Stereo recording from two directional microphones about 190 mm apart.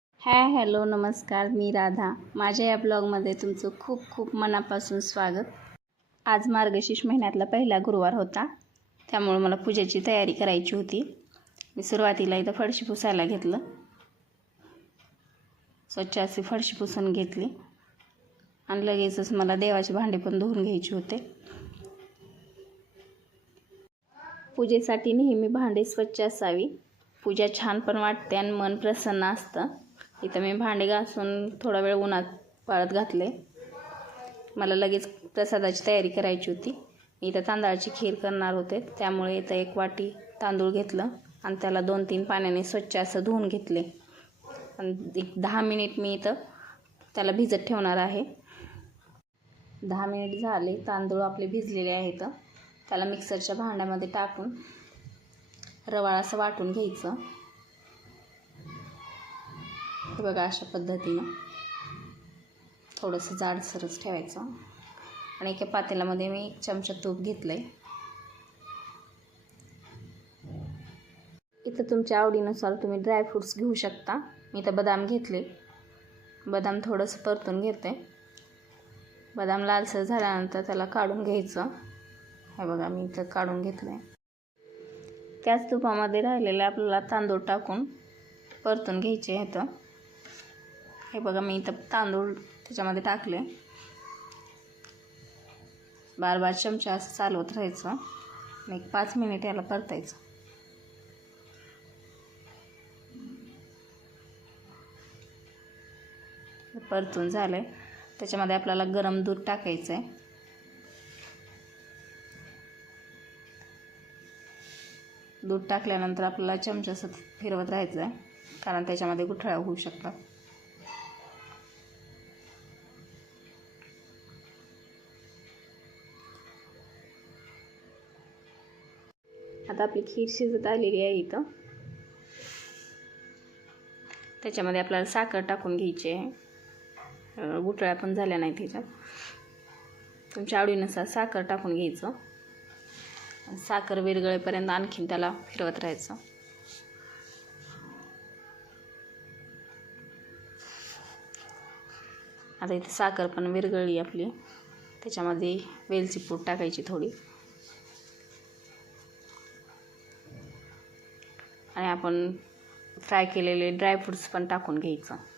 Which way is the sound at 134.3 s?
5° right (ahead or behind).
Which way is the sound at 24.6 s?
15° right (ahead or behind).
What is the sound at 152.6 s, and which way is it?
A woman's voice, centre (ahead or behind).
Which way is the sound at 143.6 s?
5° right (ahead or behind).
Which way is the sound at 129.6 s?
15° right (ahead or behind).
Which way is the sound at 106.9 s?
10° right (ahead or behind).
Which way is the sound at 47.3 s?
20° right (ahead or behind).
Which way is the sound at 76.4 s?
15° right (ahead or behind).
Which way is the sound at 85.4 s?
15° right (ahead or behind).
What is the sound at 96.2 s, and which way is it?
A woman's voice, 15° right (ahead or behind).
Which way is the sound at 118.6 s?
15° right (ahead or behind).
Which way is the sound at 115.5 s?
15° right (ahead or behind).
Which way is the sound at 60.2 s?
20° right (ahead or behind).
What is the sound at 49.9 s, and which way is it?
A woman's voice, 15° right (ahead or behind).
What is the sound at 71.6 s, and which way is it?
A woman's voice, 20° right (ahead or behind).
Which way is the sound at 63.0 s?
20° right (ahead or behind).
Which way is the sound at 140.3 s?
5° right (ahead or behind).